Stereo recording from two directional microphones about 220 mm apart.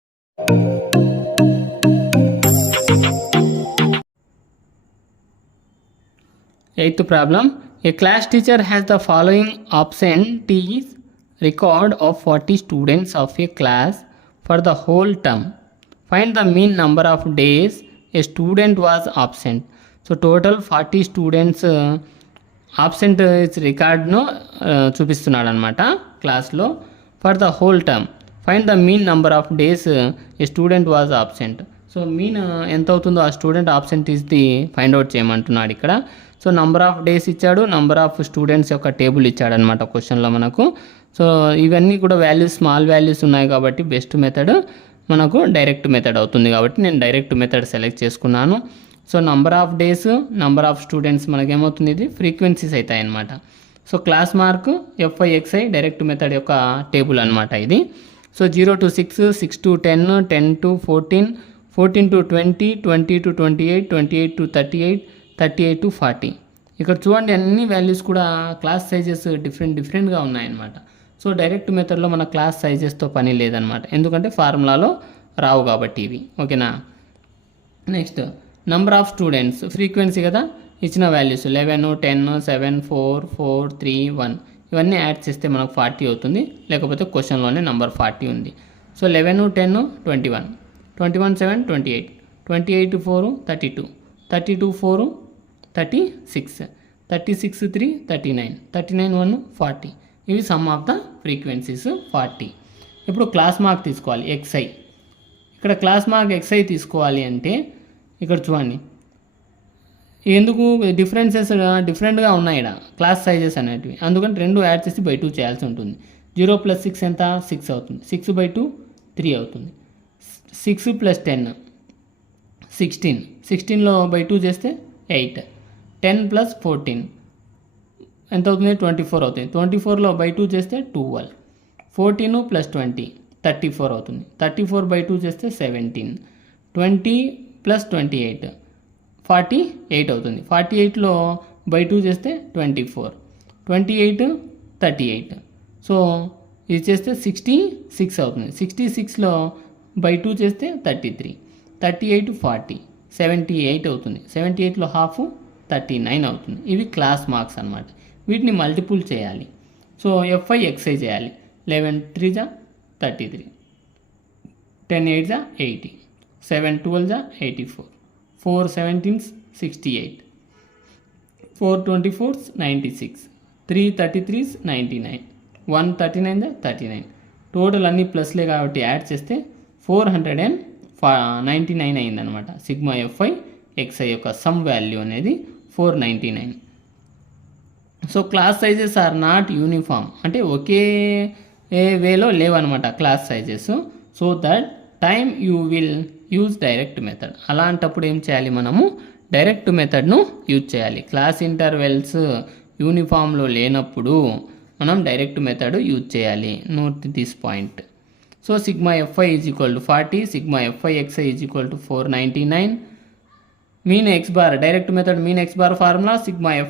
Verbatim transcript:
Eighth problem. A class teacher has the following absentees record of forty students of a class for the whole term. Find the mean number of days a student was absent. So total forty students uh, absent is record no uh, చూపిస్తున్నాడు అన్నమాట క్లాస్లో for the whole term. Find the mean number of days A student was absent. So mean ఎంత అవుతుందో ఆ student ఆబ్సెంటీస్ది find out చేయమంటున్నాడు ఇక్కడ. So number of days ఇచ్చాడు, number of students యొక్క టేబుల్ ఇచ్చాడు అనమాట క్వశ్చన్లో మనకు. సో ఇవన్నీ కూడా వాల్యూస్ స్మాల్ వాల్యూస్ ఉన్నాయి కాబట్టి బెస్ట్ మెథడ్ మనకు డైరెక్ట్ మెథడ్ అవుతుంది కాబట్టి నేను డైరెక్ట్ మెథడ్ సెలెక్ట్ చేసుకున్నాను. So number of days, number of students మనకేమవుతుంది, ఇది ఫ్రీక్వెన్సీస్ అవుతాయి అన్నమాట. So class mark ఎఫ్ఐఎక్స్ఐ direct method యొక్క టేబుల్ అనమాట ఇది. So zero to six, six to ten, ten to fourteen, fourteen to twenty, twenty to twenty eight, twenty eight to thirty eight, thirty eight to forty. ఇక్కడ చూడండి అన్ని values కూడా class sizes different డిఫరెంట్గా ఉన్నాయన్నమాట. So direct మెథడ్లో మన class సైజెస్తో పని లేదనమాట, ఎందుకంటే ఫార్ములాలో రావు కాబట్టి ఇవి. ఓకేనా. Next number of students frequency కదా ఇచ్చిన values eleven, ten, seven, four, four, three, one ఇవన్నీ యాడ్ చేస్తే మనకు ఫార్టీ అవుతుంది. లేకపోతే క్వశ్చన్లోనే నంబర్ ఫార్టీ ఉంది. So eleven, ten, twenty one, twenty one, seven, twenty eight, twenty eight, four, thirty two, thirty two, four, thirty six, thirty six, three, thirty nine, thirty nine, one, forty. ఇవి some of the frequencies forty. ఇప్పుడు class mark తీసుకోవాలి xi. ఇక్కడ class mark xi తీసుకోవాలి అంటే ఇక్కడ చూడండి ఎందుకు differences డిఫరెంట్గా ఉన్నాయి ఇక్కడ క్లాస్ సైజెస్ అనేటివి, అందుకని రెండు యాడ్ చేసి బై టూ చేయాల్సి ఉంటుంది. జీరో ప్లస్ సిక్స్ ఎంత, సిక్స్ అవుతుంది. సిక్స్ బై టూ త్రీ అవుతుంది. సిక్స్ ప్లస్ టెన్ సిక్స్టీన్, సిక్స్టీన్లో బై టూ చేస్తే ఎయిట్. టెన్ ప్లస్ ఫోర్టీన్ ఎంత అవుతుంది, ట్వంటీ ఫోర్ అవుతుంది. ట్వంటీ ఫోర్లో బై టూ చేస్తే twelve. Fourteen plus twenty thirty four అవుతుంది. థర్టీ ఫోర్ బై టూ చేస్తే seventeen. Twenty plus twenty eight forty eight అవుతుంది. ఫార్టీ ఎయిట్లో బై టూ చేస్తే twenty four. Twenty eight thirty eight. So ఇది చేస్తే సిక్స్టీ సిక్స్ అవుతుంది. Sixty సిక్స్లో బై టూ చేస్తే thirty three. Thirty eight forty, seventy eight అవుతుంది. సెవెంటీ ఎయిట్లో హాఫ్ థర్టీ నైన్ అవుతుంది. ఇవి క్లాస్ మార్క్స్ అనమాట. వీటిని మల్టిపుల్ చేయాలి. సో ఎఫ్ఐ ఎక్స్ఐ చేయాలి. లెవెన్ త్రీ జా థర్టీ త్రీ, టెన్ ఎయిట్ జా ఎయిటీ, సెవెన్ ట్వెల్వ్ జా eighty four, four seventeens sixty eight, four twenty force ninety six, three thirty threes ninety nine, one thirty nine జా thirty nine. Total అన్ని ప్లస్లే కాబట్టి add చేస్తే four hundred and ఫా ninety nine అయిందనమాట. Sigma f i xi యొక్క some value అనేది four ninety nine. So class sizes are not uniform, అంటే ఒకే వేలో లేవన్నమాట class sizes. So that time you will use direct method. అలాంటప్పుడు ఏం చేయాలి, మనము డైరెక్ట్ మెథడ్ను యూజ్ చేయాలి. క్లాస్ ఇంటర్వెల్స్ యూనిఫామ్లో లేనప్పుడు మనం డైరెక్ట్ మెథడ్ యూజ్ చేయాలి. Note this point. So sigma f i is equal to forty, sigma f i xi is equal to four ninety nine. Mean X bar direct method mean X bar formula sigma F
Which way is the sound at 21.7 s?
50° right (ahead or behind).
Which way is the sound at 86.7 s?
50° right (ahead or behind).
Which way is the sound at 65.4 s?
50° right (ahead or behind).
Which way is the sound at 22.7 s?
50° right (ahead or behind).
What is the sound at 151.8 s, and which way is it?
Speech, 40° right (ahead or behind).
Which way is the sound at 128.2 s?
40° right (ahead or behind).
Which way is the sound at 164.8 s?
35° right (ahead or behind).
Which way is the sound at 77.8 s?
40° right (ahead or behind).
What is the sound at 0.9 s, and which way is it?
Music, centre (ahead or behind).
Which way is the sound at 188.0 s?
40° right (ahead or behind).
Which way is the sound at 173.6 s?
40° right (ahead or behind).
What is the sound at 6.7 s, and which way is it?
Speech, 55° right (ahead or behind).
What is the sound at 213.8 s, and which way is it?
Speech, 40° right (ahead or behind).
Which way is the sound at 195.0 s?
35° right (ahead or behind).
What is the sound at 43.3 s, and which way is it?
Speech, 50° right (ahead or behind).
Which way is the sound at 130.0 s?
35° right (ahead or behind).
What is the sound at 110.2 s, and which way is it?
Speech, 35° right (ahead or behind).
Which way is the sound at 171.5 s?
35° right (ahead or behind).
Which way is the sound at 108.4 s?
35° right (ahead or behind).